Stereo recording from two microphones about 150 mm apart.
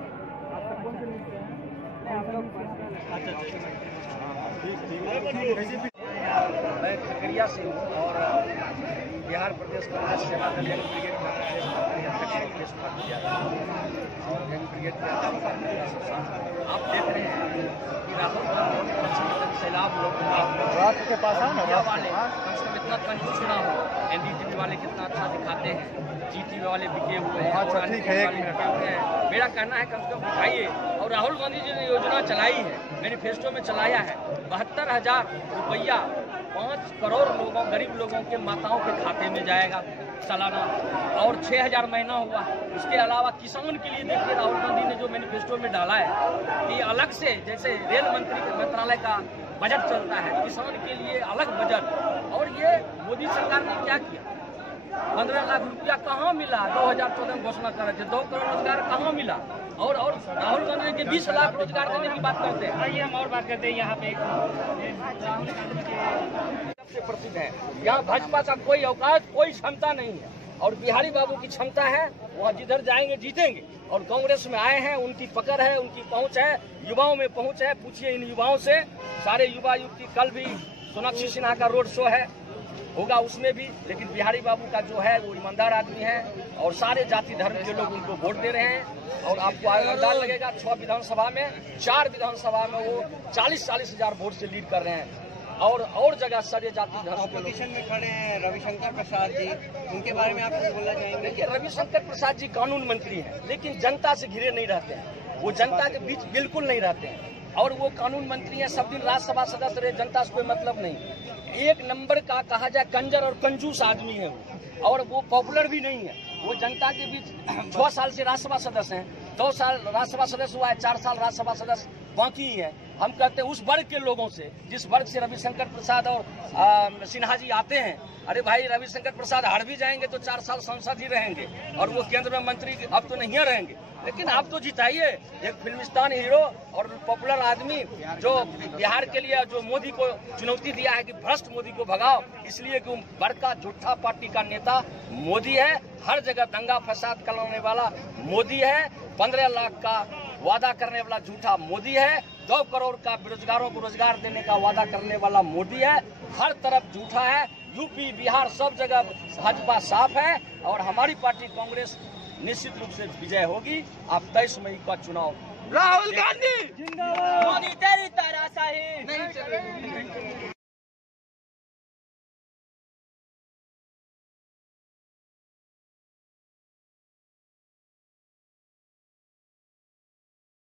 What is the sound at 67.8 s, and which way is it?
A man's voice, 15° right (ahead or behind).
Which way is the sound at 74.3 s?
10° right (ahead or behind).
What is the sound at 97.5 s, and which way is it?
Speech, 45° left (ahead or behind).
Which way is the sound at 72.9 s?
40° right (ahead or behind).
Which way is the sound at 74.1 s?
25° right (ahead or behind).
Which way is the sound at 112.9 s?
40° right (ahead or behind).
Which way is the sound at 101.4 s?
25° right (ahead or behind).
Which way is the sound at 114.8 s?
25° right (ahead or behind).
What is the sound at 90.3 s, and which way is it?
A man's voice, 20° right (ahead or behind).